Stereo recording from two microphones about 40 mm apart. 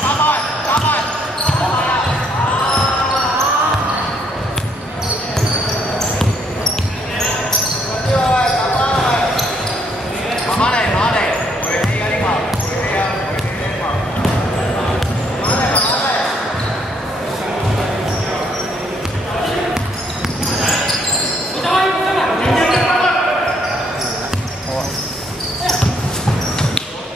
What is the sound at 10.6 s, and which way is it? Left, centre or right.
Basketball bounce, left.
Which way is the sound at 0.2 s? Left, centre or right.
Left.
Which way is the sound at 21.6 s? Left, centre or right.
Centre.